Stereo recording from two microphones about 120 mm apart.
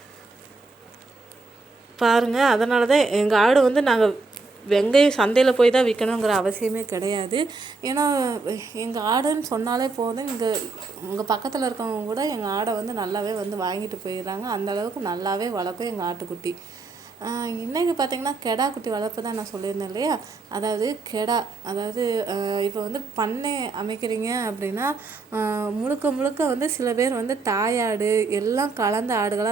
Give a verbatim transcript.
பாருங்கள். அதனால தான் எங்கள் ஆடு வந்து நாங்கள் வெங்காயம் சந்தையில் போய் தான் விற்கணுங்கிற அவசியமே கிடையாது. ஏன்னா எங்கள் ஆடுன்னு சொன்னாலே போதும், இங்கே உங்கள் பக்கத்தில் இருக்கவங்க கூட எங்கள் ஆடை வந்து நல்லாவே வந்து வாங்கிட்டு போயிடுறாங்க. அந்தளவுக்கு நல்லாவே வளர்க்கும் எங்கள் ஆட்டுக்குட்டி. இன்றைக்கி பார்த்திங்கன்னா கெடா குட்டி வளர்ப்பு தான் நான் சொல்லியிருந்தேன் இல்லையா. அதாவது கெடா, அதாவது இப்போ வந்து பண்ணை அமைக்கிறீங்க அப்படின்னா முழுக்க முழுக்க வந்து சில பேர் வந்து தாயாடு எல்லாம் கலந்த ஆடுகளாக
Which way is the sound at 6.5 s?
15° right (ahead or behind).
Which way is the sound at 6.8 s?
25° right (ahead or behind).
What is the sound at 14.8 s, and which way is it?
A woman's voice, 30° right (ahead or behind).